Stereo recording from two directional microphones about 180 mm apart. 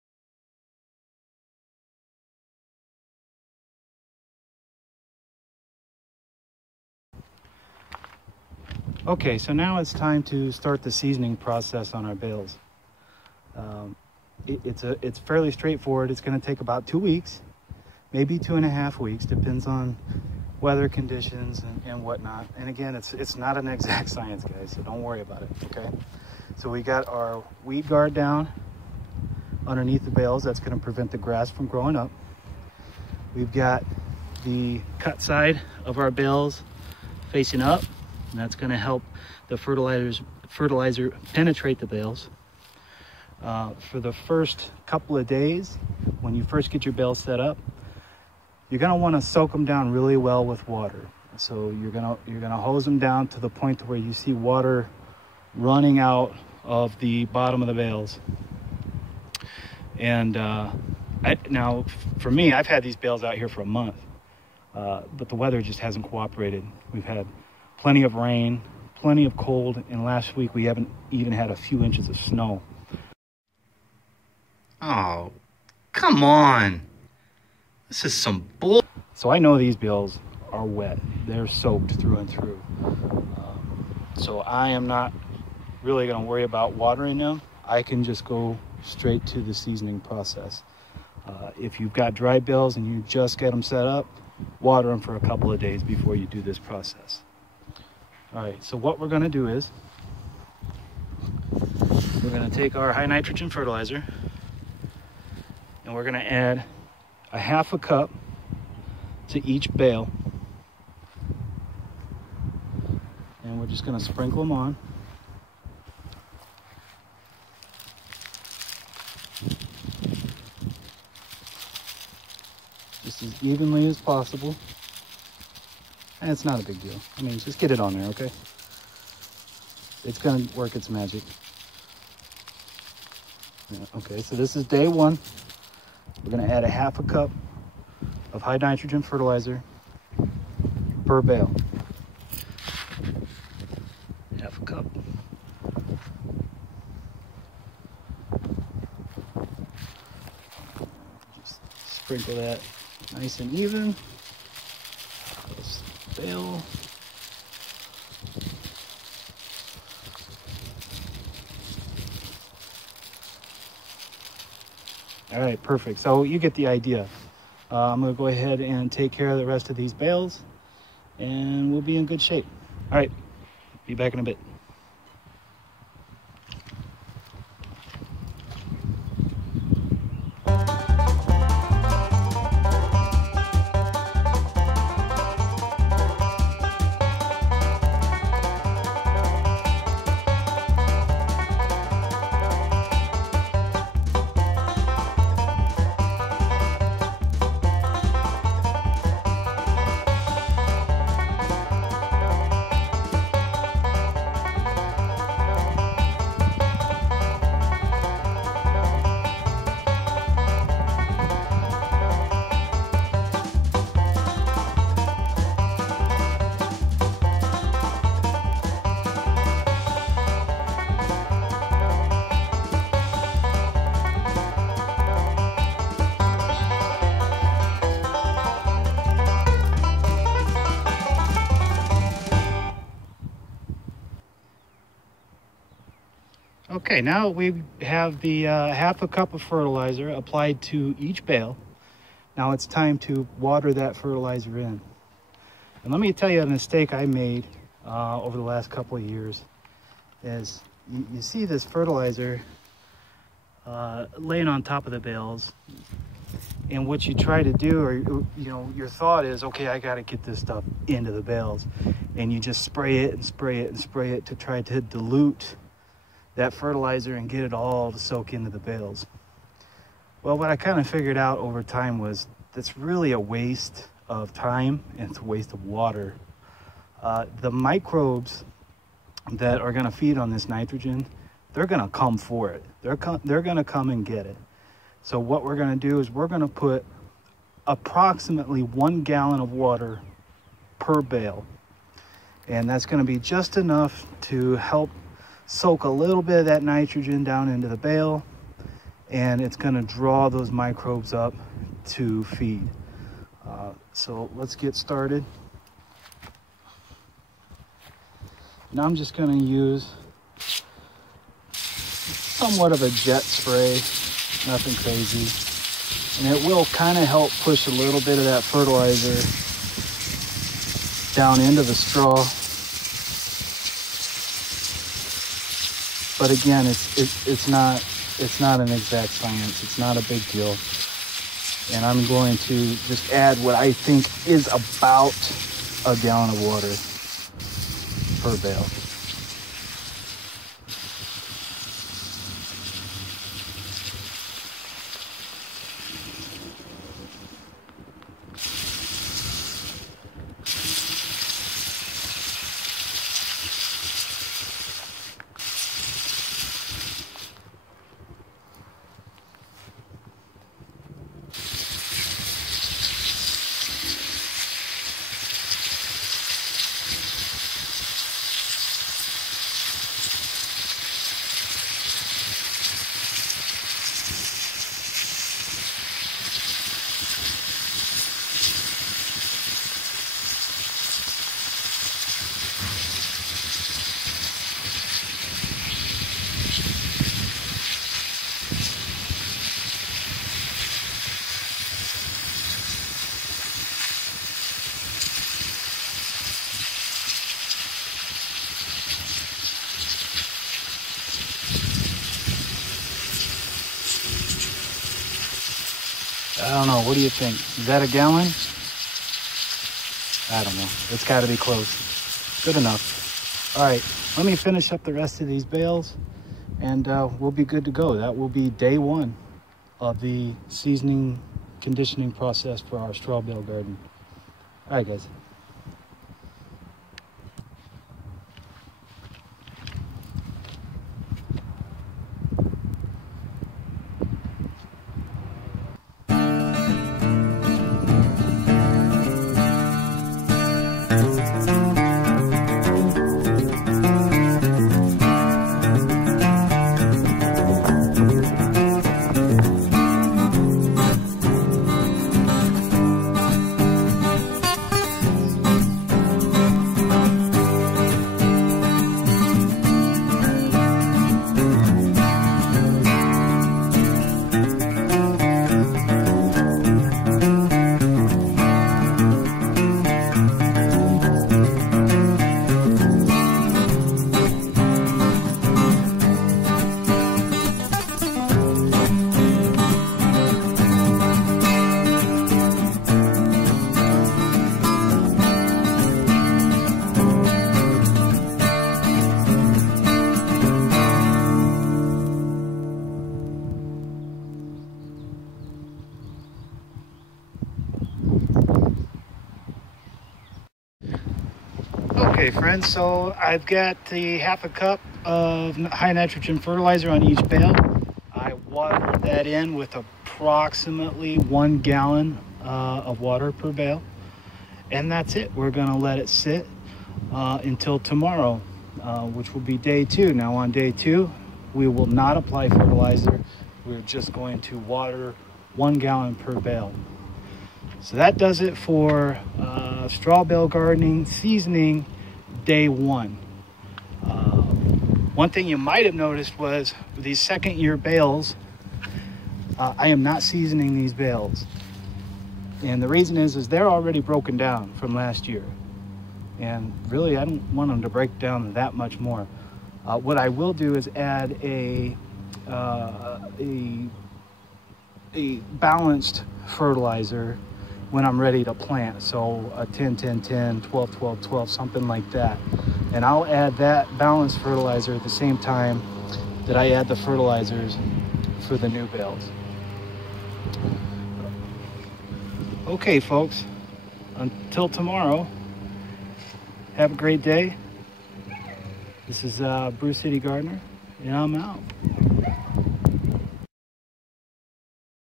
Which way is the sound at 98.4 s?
10° right (ahead or behind).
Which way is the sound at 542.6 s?
15° left (ahead or behind).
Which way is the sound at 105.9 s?
10° right (ahead or behind).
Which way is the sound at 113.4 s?
25° right (ahead or behind).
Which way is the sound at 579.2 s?
10° left (ahead or behind).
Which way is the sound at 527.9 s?
Centre (ahead or behind).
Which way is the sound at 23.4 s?
15° right (ahead or behind).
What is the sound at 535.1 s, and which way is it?
Speech, centre (ahead or behind).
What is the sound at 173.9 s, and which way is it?
Speech, centre (ahead or behind).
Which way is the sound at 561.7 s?
15° left (ahead or behind).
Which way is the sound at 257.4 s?
10° right (ahead or behind).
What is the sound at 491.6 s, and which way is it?
Music, centre (ahead or behind).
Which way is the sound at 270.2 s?
15° right (ahead or behind).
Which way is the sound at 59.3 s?
Centre (ahead or behind).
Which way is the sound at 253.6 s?
10° right (ahead or behind).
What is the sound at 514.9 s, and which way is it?
Speech, 5° left (ahead or behind).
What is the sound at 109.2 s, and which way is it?
Speech, 5° right (ahead or behind).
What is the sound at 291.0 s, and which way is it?
Speech, 15° right (ahead or behind).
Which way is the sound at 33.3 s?
20° right (ahead or behind).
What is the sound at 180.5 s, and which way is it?
Music, centre (ahead or behind).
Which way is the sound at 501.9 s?
10° left (ahead or behind).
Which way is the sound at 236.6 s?
Centre (ahead or behind).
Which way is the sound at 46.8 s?
10° right (ahead or behind).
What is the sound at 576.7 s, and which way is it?
Speech, 10° left (ahead or behind).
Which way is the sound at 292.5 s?
20° right (ahead or behind).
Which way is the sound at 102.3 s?
25° right (ahead or behind).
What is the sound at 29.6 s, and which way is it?
Speech, 15° right (ahead or behind).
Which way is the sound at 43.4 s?
5° right (ahead or behind).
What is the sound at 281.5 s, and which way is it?
Speech, 15° right (ahead or behind).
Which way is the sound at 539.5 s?
20° left (ahead or behind).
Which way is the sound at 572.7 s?
Centre (ahead or behind).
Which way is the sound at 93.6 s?
20° left (ahead or behind).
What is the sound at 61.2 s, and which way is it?
Speech, 5° left (ahead or behind).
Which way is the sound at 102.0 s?
30° right (ahead or behind).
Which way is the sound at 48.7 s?
15° right (ahead or behind).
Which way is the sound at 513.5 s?
Centre (ahead or behind).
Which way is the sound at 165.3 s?
15° right (ahead or behind).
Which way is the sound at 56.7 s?
Centre (ahead or behind).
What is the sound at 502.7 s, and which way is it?
Speech, 15° left (ahead or behind).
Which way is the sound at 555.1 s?
15° left (ahead or behind).